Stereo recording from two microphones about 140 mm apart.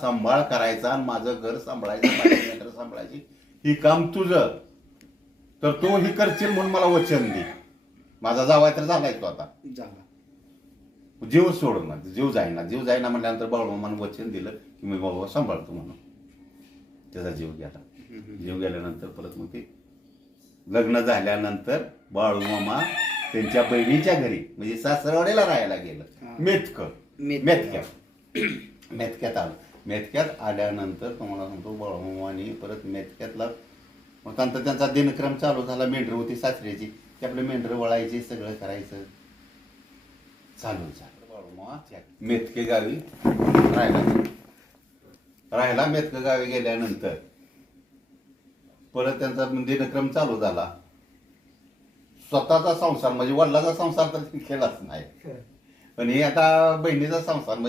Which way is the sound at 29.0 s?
Centre (ahead or behind).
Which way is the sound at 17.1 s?
5° left (ahead or behind).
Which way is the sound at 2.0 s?
90° right.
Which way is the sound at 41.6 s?
10° right (ahead or behind).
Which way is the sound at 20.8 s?
10° left (ahead or behind).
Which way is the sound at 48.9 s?
Centre (ahead or behind).